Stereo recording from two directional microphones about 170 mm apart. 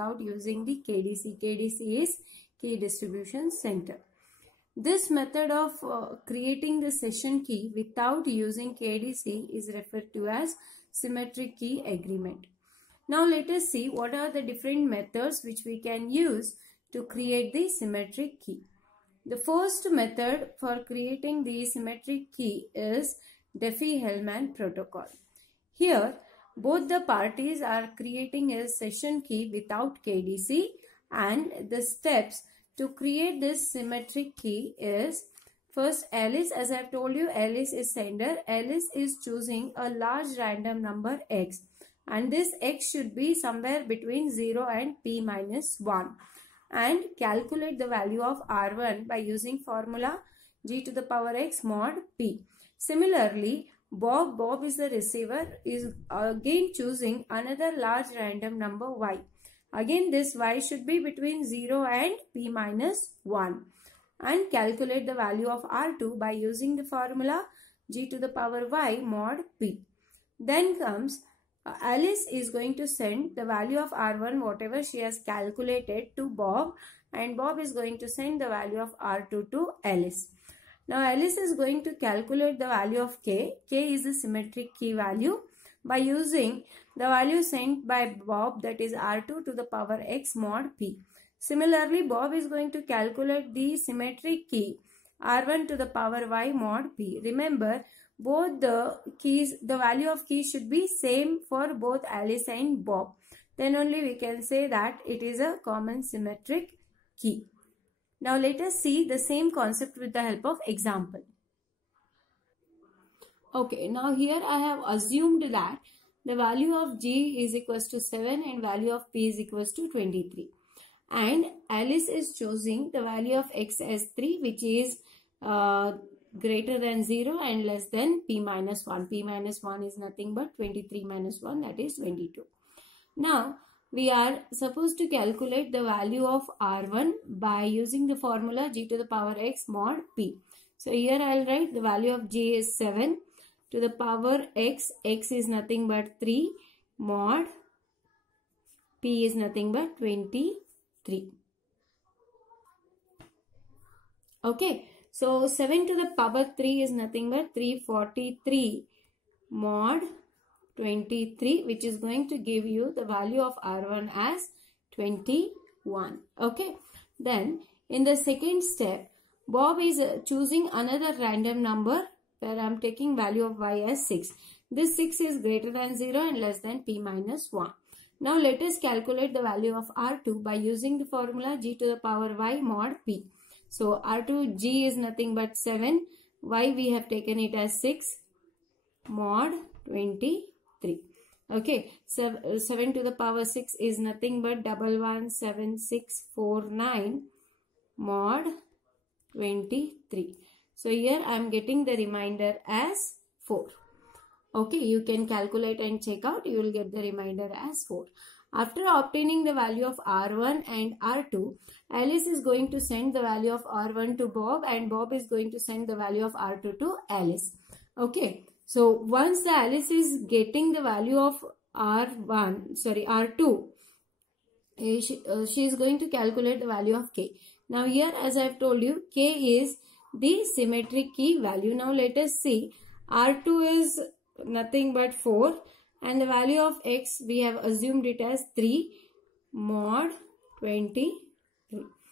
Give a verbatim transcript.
out using the K D C. K D C is Key Distribution Center. This method of uh, creating the session key without using K D C is referred to as symmetric key agreement. Now let us see what are the different methods which we can use to create the symmetric key. The first method for creating the symmetric key is Diffie-Hellman protocol. Here, both the parties are creating a session key without K D C, and the steps to create this symmetric key is, first Alice, as I have told you, Alice is sender. Alice is choosing a large random number x, and this x should be somewhere between zero and p minus one, and calculate the value of R one by using formula g to the power x mod p. Similarly, Bob, Bob is the receiver, is again choosing another large random number y. Again, this y should be between zero and p minus one, and calculate the value of R two by using the formula g to the power y mod p. Then comes uh, Alice is going to send the value of R one, whatever she has calculated, to Bob, and Bob is going to send the value of R two to Alice. Now Alice is going to calculate the value of k. K is the symmetric key value by using the value sent by Bob, that is R two to the power x mod p. Similarly, Bob is going to calculate the symmetric key R one to the power y mod p. Remember, both the keys, the value of key should be same for both Alice and Bob. Then only we can say that it is a common symmetric key. Now let us see the same concept with the help of example. Okay, now here I have assumed that the value of G is equals to seven and value of P is equals to twenty-three. And Alice is choosing the value of X as three, which is uh, greater than zero and less than P minus one. P minus one is nothing but twenty-three minus one, that is twenty-two. Now, we are supposed to calculate the value of R one by using the formula g to the power x mod p. So here I will write the value of g is seven to the power x. X is nothing but three mod p is nothing but twenty-three. Okay, so seven to the power three is nothing but three hundred forty-three mod twenty-three, which is going to give you the value of R one as twenty-one. Okay, then in the second step, Bob is choosing another random number where I am taking value of y as six. This six is greater than zero and less than p minus one. Now let us calculate the value of R two by using the formula g to the power y mod p. So R two, g is nothing but seven, y we have taken it as six mod twenty-three. Okay, so seven to the power six is nothing but double one seven six four nine mod twenty-three. So here I am getting the remainder as four. Okay, you can calculate and check out, you will get the remainder as four. After obtaining the value of R one and R two, Alice is going to send the value of R one to Bob, and Bob is going to send the value of R two to Alice. Okay, so once the Alice is getting the value of R one, sorry R two, she, uh, she is going to calculate the value of K. Now here, as I have told you, K is the symmetric key value. Now let us see, R two is nothing but four, and the value of X we have assumed it as three mod twenty-three.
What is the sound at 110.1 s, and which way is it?
A woman's voice, 15° right (ahead or behind).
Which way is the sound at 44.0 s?
20° right (ahead or behind).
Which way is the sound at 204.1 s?
20° right (ahead or behind).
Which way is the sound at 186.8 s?
35° right (ahead or behind).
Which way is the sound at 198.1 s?
30° right (ahead or behind).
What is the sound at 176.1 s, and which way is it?
Speech, 25° right (ahead or behind).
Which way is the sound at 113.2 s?
30° right (ahead or behind).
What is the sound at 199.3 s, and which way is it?
A woman's voice, 35° right (ahead or behind).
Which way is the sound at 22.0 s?
20° right (ahead or behind).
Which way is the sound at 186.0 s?
30° right (ahead or behind).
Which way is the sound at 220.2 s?
30° right (ahead or behind).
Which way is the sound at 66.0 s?
20° right (ahead or behind).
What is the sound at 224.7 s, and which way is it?
A woman's voice, 30° right (ahead or behind).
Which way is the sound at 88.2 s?
15° right (ahead or behind).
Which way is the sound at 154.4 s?
30° right (ahead or behind).